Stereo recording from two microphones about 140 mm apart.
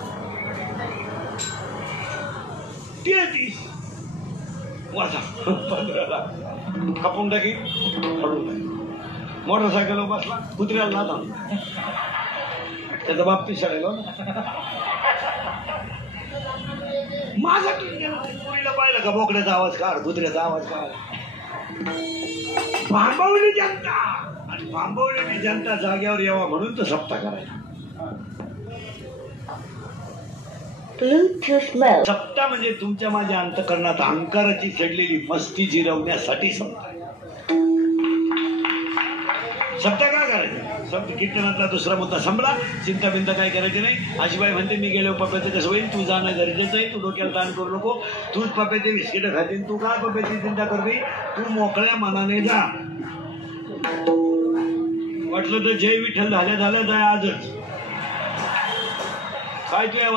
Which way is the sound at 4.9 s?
45° right (ahead or behind).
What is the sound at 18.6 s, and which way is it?
A man's voice, 45° right (ahead or behind).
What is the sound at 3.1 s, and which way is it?
A man's voice, 45° right (ahead or behind).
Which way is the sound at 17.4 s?
40° right (ahead or behind).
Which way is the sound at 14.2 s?
40° right (ahead or behind).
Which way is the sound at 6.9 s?
45° right (ahead or behind).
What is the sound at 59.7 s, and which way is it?
A man's voice, 40° right (ahead or behind).